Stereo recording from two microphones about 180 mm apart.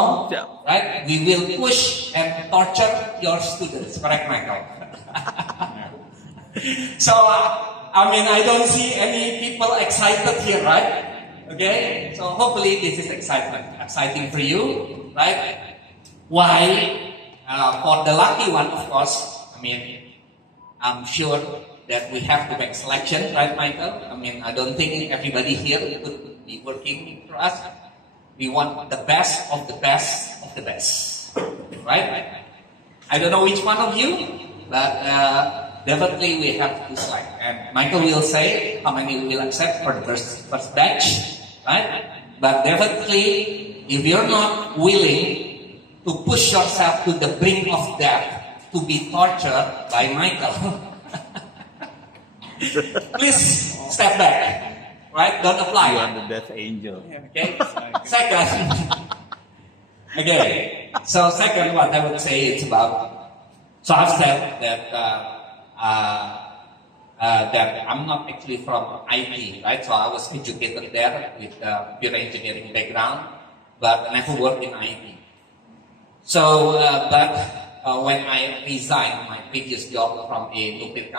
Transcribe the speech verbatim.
Yeah. Right? We will push and torture your students. Correct, Michael? So, uh, I mean, I don't see any people excited here, right? Okay? So, hopefully this is excitement. Exciting for you, right? Why? Uh, for the lucky one, of course, I mean, I'm sure that we have to make selection, right, Michael? I mean, I don't think everybody here would be working for us. We want the best of the best of the best, right? I don't know which one of you, but uh, definitely we have to select. And Michael will say how many we will accept for the first, first batch, right? But definitely, if you're not willing to push yourself to the brink of death, to be tortured by Michael, please step back. Right? Don't apply. You are the death angel. Okay? Second. Okay. So second, what I would say is about, so I've said that, uh, uh, uh, that I'm not actually from I T, right? So I was educated there with uh, pure engineering background, but I never worked in I T. So, uh, but uh, when I resigned my previous job from a nuclear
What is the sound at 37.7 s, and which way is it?
A man's voice, 35° right (ahead or behind).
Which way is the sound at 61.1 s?
30° right (ahead or behind).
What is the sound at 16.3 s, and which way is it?
A man's voice, 35° right (ahead or behind).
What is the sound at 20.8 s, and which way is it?
A man's voice, 35° right (ahead or behind).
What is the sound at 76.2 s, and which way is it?
A man's voice, 30° right (ahead or behind).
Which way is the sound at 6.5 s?
35° right (ahead or behind).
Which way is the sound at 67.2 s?
30° right (ahead or behind).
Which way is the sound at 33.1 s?
30° right (ahead or behind).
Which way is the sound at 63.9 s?
30° right (ahead or behind).